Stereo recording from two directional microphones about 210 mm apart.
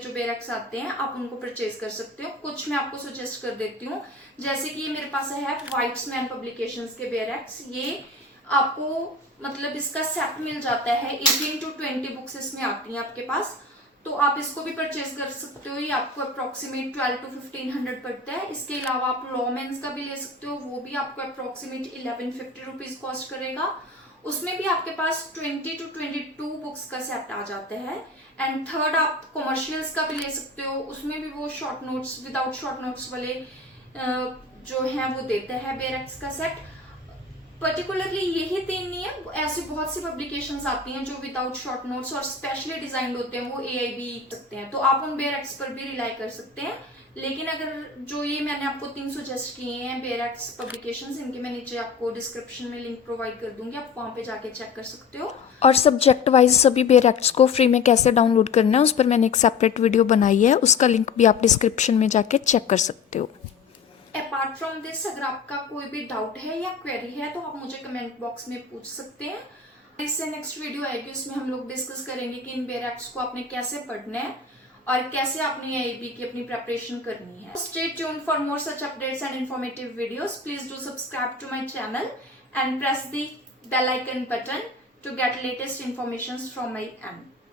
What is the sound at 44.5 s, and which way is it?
Speech, 5° left (ahead or behind).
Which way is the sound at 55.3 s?
30° left (ahead or behind).